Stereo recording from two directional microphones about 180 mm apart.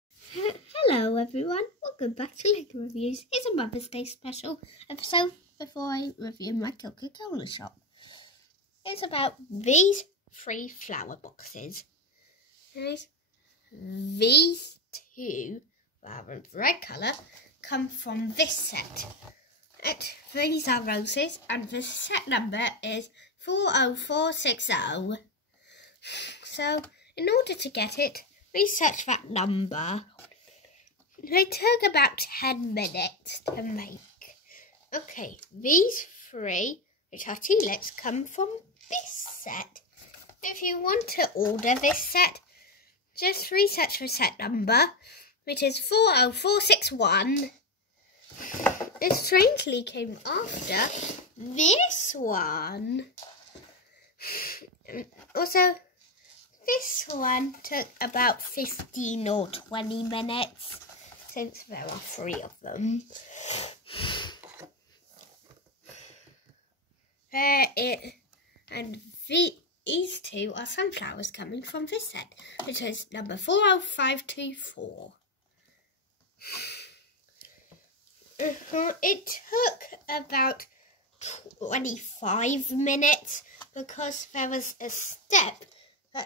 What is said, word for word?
Hello everyone, welcome back to Lego Reviews. It's a Mother's Day special episode before I review my Coca-Cola shop. It's about these three flower boxes. Guys, these two, rather in red colour, come from this set. It, these are roses and the set number is four oh four six oh. So, in order to get it, research that number. It took about ten minutes to make. Okay, these three, which are tulips, come from this set. If you want to order this set, just research the set number, which is four oh four six one. It strangely came after this one. Also, this one took about fifteen or twenty minutes, since there are three of them. There it, and the, these two are sunflowers coming from this set, which is number four oh five two four. Uh, it took about twenty-five minutes because there was a step that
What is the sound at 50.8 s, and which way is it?
Speech, 45° left (ahead or behind).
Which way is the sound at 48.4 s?
50° left (ahead or behind).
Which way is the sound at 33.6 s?
50° left (ahead or behind).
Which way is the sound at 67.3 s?
55° left (ahead or behind).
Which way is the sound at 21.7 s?
85° left.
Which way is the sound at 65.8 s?
40° left (ahead or behind).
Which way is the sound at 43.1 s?
55° left (ahead or behind).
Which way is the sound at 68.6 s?
70° left (ahead or behind).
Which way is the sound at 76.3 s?
60° left (ahead or behind).